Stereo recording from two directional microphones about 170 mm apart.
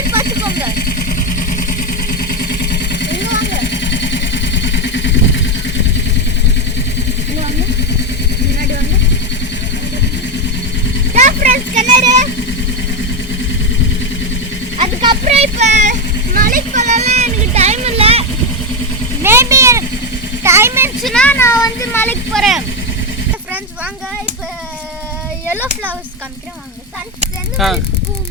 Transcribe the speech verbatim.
பார்த்துக்கோங்க. இங்க வாங்க, இங்க வாங்க, முன்னாடி வாங்க. தான் ஃப்ரெண்ட்ஸ் கிணறு. அதுக்கப்புறம் இப்போ மலைக்கு போகலாம். எனக்கு டைம் இல்லை. மேபி டைம் இருந்துச்சுன்னா நான் வந்து மலைக்கு போகிறேன். ஃப்ரெண்ட்ஸ் வாங்க, இப்போ எல்லோ ஃப்ளவர்ஸ் காமிக்கிறேன். வாங்க. சன்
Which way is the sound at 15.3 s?
40° right (ahead or behind).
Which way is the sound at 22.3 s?
Centre (ahead or behind).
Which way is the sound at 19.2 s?
15° right (ahead or behind).